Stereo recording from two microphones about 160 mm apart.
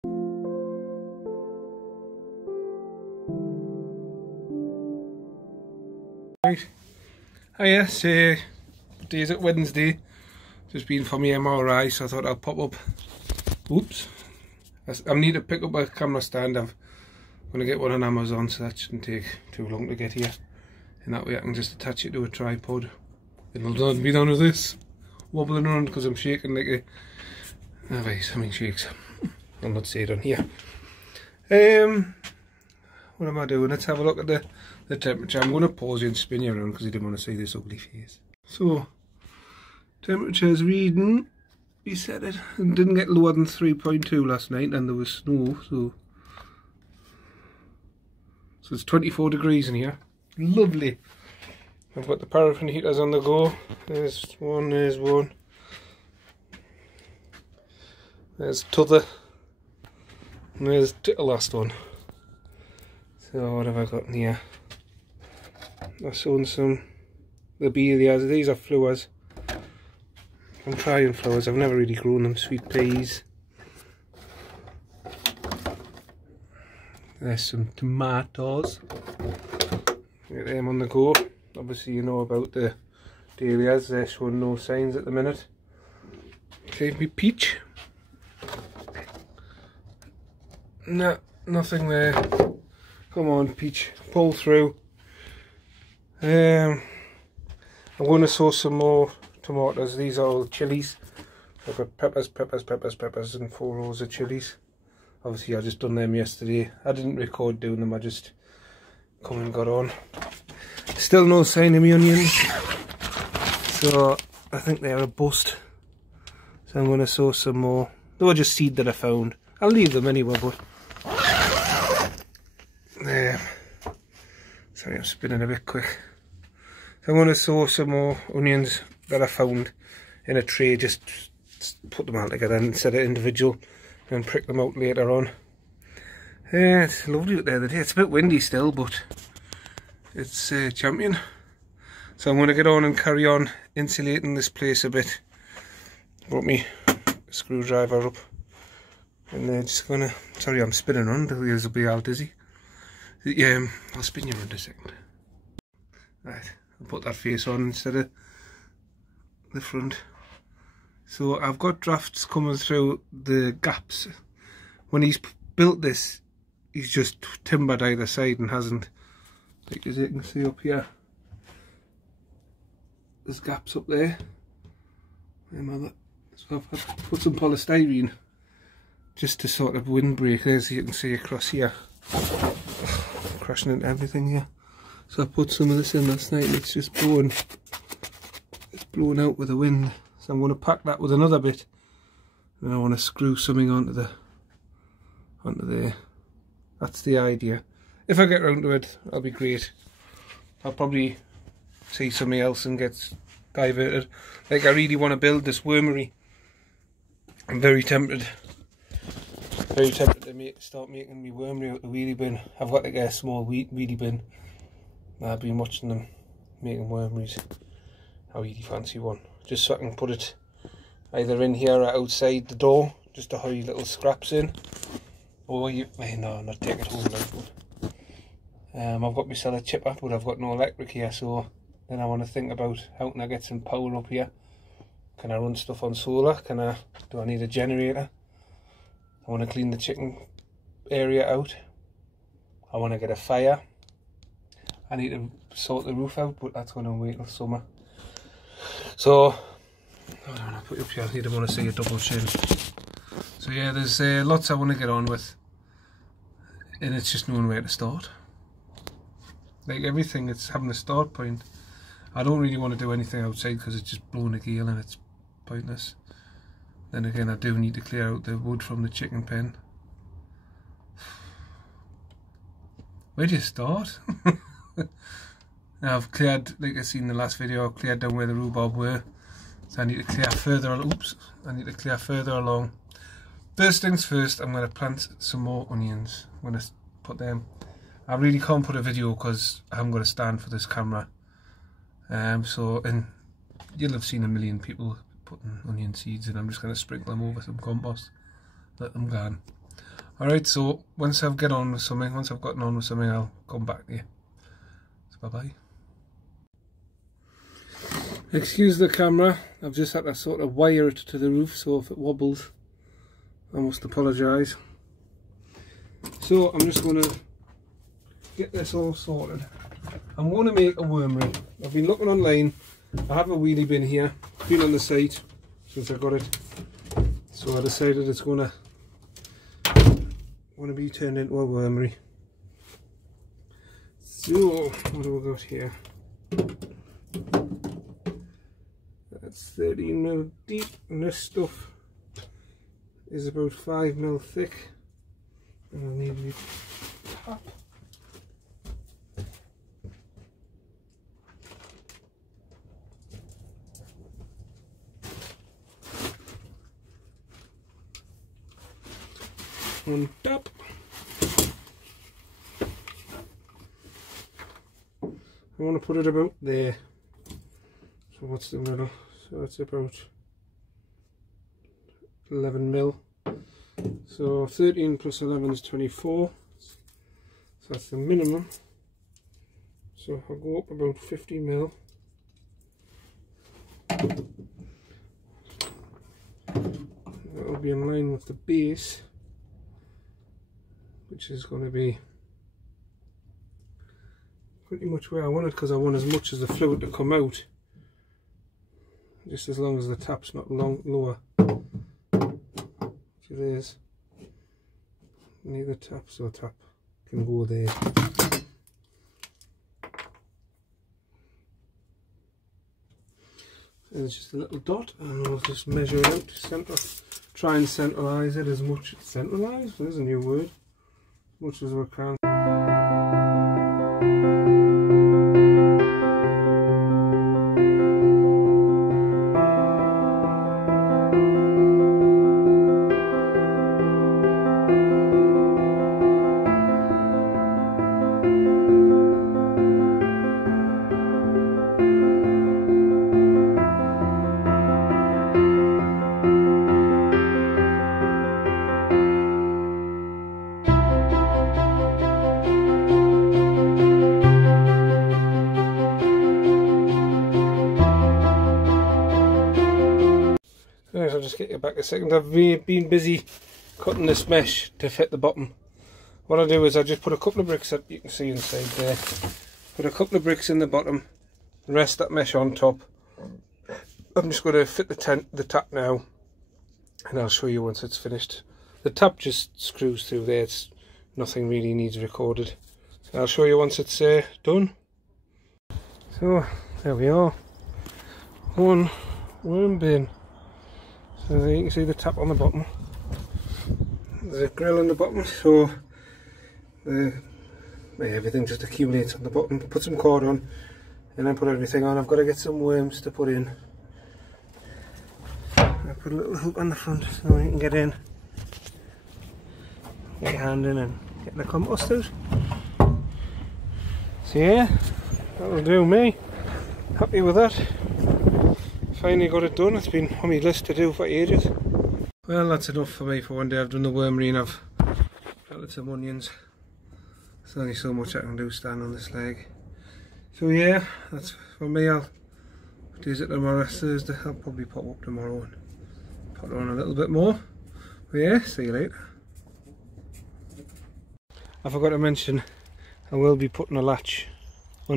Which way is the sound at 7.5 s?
5° left (ahead or behind).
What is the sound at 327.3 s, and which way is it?
Speech, 30° left (ahead or behind).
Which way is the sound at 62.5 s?
15° left (ahead or behind).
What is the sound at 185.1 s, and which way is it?
Speech, 25° right (ahead or behind).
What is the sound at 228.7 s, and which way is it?
Speech, 5° left (ahead or behind).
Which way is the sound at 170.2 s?
40° left (ahead or behind).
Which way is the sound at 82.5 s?
Centre (ahead or behind).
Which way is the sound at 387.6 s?
35° left (ahead or behind).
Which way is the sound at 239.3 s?
5° left (ahead or behind).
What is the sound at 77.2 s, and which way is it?
Speech, centre (ahead or behind).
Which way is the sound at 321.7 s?
25° left (ahead or behind).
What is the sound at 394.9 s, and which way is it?
Speech, centre (ahead or behind).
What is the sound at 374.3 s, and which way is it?
Speech, 30° left (ahead or behind).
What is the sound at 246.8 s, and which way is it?
Speech, 10° left (ahead or behind).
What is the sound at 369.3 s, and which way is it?
Speech, 35° left (ahead or behind).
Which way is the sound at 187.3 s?
20° left (ahead or behind).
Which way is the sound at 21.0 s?
5° left (ahead or behind).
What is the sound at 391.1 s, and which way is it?
Speech, 30° left (ahead or behind).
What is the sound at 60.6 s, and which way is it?
Speech, 5° left (ahead or behind).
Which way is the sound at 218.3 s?
Centre (ahead or behind).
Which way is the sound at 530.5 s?
Centre (ahead or behind).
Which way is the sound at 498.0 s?
15° left (ahead or behind).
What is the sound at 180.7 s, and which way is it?
Speech, 5° left (ahead or behind).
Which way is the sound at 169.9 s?
25° left (ahead or behind).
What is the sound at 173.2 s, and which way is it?
Speech, 65° left (ahead or behind).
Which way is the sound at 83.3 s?
15° right (ahead or behind).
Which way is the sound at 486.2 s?
5° left (ahead or behind).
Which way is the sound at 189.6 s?
35° right (ahead or behind).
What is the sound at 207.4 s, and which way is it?
Speech, 5° left (ahead or behind).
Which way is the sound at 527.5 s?
Centre (ahead or behind).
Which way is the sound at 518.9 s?
Centre (ahead or behind).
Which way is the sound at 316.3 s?
45° left (ahead or behind).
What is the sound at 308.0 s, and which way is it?
Speech, 25° left (ahead or behind).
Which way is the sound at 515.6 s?
10° left (ahead or behind).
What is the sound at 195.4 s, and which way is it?
Speech, 35° right (ahead or behind).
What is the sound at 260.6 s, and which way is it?
Speech, 10° left (ahead or behind).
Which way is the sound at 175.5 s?
65° left (ahead or behind).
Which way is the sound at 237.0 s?
Centre (ahead or behind).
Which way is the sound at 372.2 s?
35° left (ahead or behind).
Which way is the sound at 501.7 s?
10° left (ahead or behind).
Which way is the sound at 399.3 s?
35° left (ahead or behind).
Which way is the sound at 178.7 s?
45° left (ahead or behind).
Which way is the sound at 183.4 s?
90° right.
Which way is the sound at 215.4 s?
10° left (ahead or behind).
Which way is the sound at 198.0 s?
80° right.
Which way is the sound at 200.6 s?
5° left (ahead or behind).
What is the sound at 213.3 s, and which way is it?
Speech, 10° left (ahead or behind).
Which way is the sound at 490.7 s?
5° left (ahead or behind).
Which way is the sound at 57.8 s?
Centre (ahead or behind).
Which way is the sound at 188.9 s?
25° right (ahead or behind).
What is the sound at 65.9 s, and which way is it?
Speech, 5° right (ahead or behind).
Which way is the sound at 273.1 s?
5° left (ahead or behind).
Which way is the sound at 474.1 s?
10° left (ahead or behind).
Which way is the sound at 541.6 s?
Centre (ahead or behind).